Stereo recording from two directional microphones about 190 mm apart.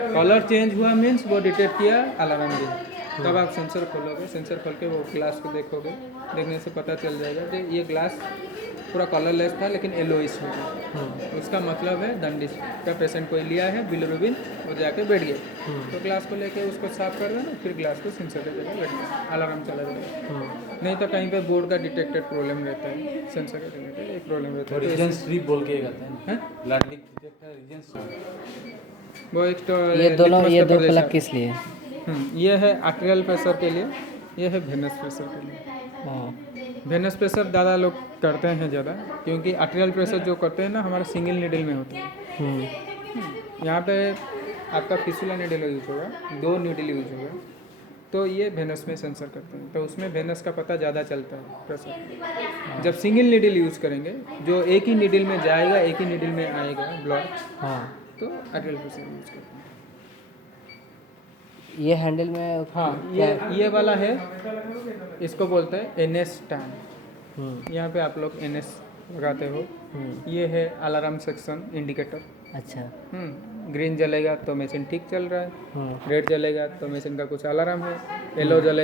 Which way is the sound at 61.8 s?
35° left (ahead or behind).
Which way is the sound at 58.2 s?
55° left (ahead or behind).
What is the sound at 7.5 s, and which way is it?
A man's voice, 50° left (ahead or behind).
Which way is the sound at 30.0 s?
25° left (ahead or behind).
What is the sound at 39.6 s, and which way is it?
Speech, 50° left (ahead or behind).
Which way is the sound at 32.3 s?
50° left (ahead or behind).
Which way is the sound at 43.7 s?
45° left (ahead or behind).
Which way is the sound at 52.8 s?
40° left (ahead or behind).